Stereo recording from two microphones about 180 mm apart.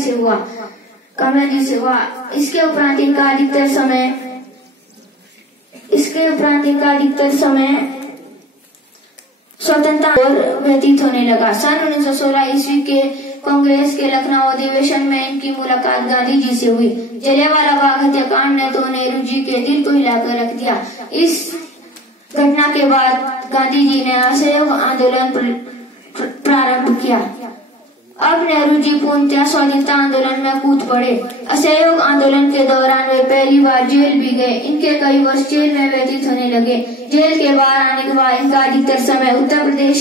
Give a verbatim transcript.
से हुआ कामना जी से हुआ। इसके उपरांत इनका अधिकतर समय इसके उपरांत इनका अधिकतर समय स्वतंत्रता और व्यतीत होने लगा। सन उन्नीस सौ सोलह ईस्वी के कांग्रेस के लखनऊ अधिवेशन में इनकी मुलाकात गांधी जी से हुई। जलियांवाला बाग हत्याकांड ने तो नेहरू जी के दिल को हिलाकर रख दिया। इस घटना के बाद गांधी जी ने असहयोग आंदोलन प्रारंभ किया। अब नेहरू जी पूर्णतः स्वाधीनता आंदोलन में कूद पड़े। असहयोग आंदोलन के दौरान वे पहली बार जेल भी गए। इनके कई वर्ष जेल में व्यतीत होने लगे। जेल के बाहर आने के बाद इनका अधिकतर समय उत्तर प्रदेश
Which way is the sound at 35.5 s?
60° left (ahead or behind).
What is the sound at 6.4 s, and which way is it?
Speech, 35° left (ahead or behind).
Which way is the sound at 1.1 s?
45° left (ahead or behind).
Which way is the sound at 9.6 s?
30° left (ahead or behind).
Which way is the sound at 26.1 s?
35° left (ahead or behind).